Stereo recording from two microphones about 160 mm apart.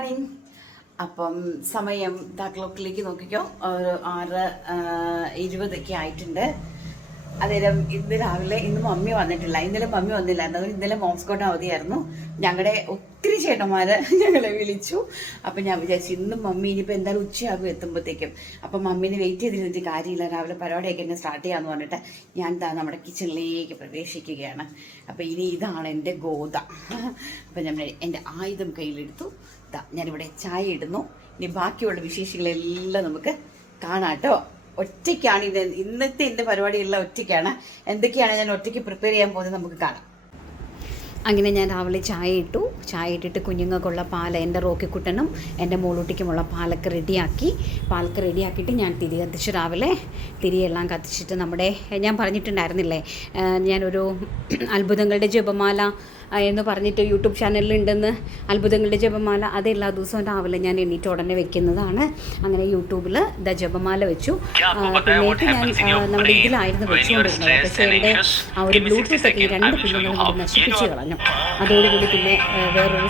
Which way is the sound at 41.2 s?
5° left (ahead or behind).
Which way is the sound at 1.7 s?
10° right (ahead or behind).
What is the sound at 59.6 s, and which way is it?
A woman's voice, centre (ahead or behind).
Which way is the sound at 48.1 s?
30° left (ahead or behind).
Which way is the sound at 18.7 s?
20° right (ahead or behind).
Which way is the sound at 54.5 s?
5° right (ahead or behind).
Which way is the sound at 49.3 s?
Centre (ahead or behind).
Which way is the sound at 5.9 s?
10° right (ahead or behind).